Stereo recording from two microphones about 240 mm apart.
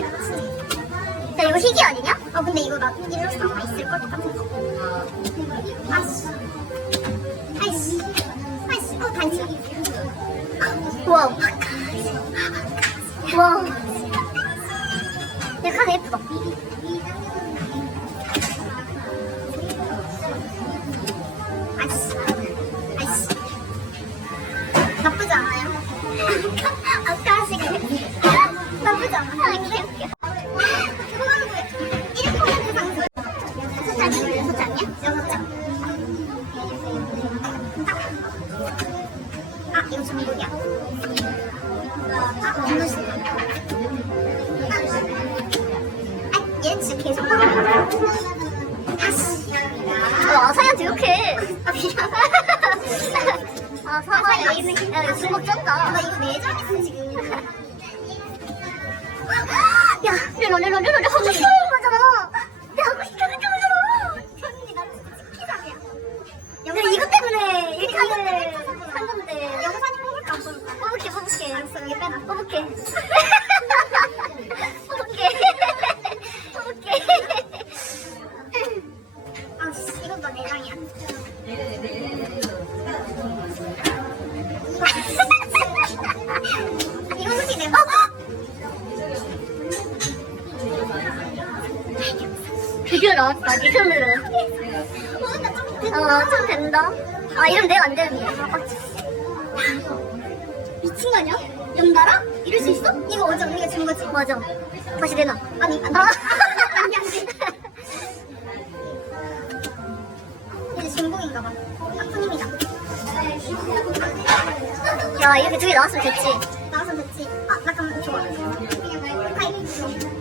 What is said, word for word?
나 이거 희귀 아니냐? 아 근데 이거 나 일러스트 아마 있을걸 똑같은 거. 아이씨 아이씨 아이씨 어 단지 와우 와우 이 카드 예쁘다. 아이씨 아이씨 나쁘지 않아요? 아까 하시길 나쁘지 않아. 아 귀엽게 일 퍼센트 상승. 여섯 장이야? 여섯 장이야? 여섯 장. 아 이거 중복이야. 아 너무 싫어. 아 얘 진짜 계속 나와. 아씨. 아 사이한테 이렇게. 아 미안. 아 사과야. 야 이거 중복 쩐다. 나 이거 네 장 했어 지금. 야, 르르 르르 르르 하고 싶은 거잖아. 야, 하고 싶다는 거잖아. 현진이 나 진짜 치키상이야. 내가 이것 때문에 이렇게 하는데 한 건데 영상이 뽑을까 안 뽑을까? 뽑을게 뽑을게. 알았어 여기 빼놔. 뽑을게. 뽑을게. 뽑을게. 아, 씨, 이건 너 내 장이야. 이거 솔직히 내 장. 드디어 나왔다, 네 손으로. 어, 좀 된다. 아, 이러면 내가 안 되는 거야. 미친 거 아니야? 연달아? 이럴 수 있어? 이거 어제 언니가 준 거지? 맞아. 다시 내놔. 아니, 안 돼. 아니, 안 돼. 이제 중복인가 봐. 짝퉁입니다. 야, 이렇게 두 개 나왔으면 됐지. 나왔으면 됐지. 아, 나 그럼 좋아.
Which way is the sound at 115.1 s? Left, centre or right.
Centre.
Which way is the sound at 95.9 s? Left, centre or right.
Centre.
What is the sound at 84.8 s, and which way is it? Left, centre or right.
Dog, centre.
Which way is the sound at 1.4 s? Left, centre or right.
Centre.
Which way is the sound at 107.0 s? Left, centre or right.
Centre.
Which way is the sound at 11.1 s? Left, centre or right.
Centre.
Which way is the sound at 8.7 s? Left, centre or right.
Centre.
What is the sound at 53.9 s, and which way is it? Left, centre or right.
Speech, centre.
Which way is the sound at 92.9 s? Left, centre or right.
Centre.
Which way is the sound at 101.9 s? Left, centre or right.
Right.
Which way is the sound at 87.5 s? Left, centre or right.
Centre.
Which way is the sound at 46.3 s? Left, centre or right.
Centre.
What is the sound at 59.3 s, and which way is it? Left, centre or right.
Music, centre.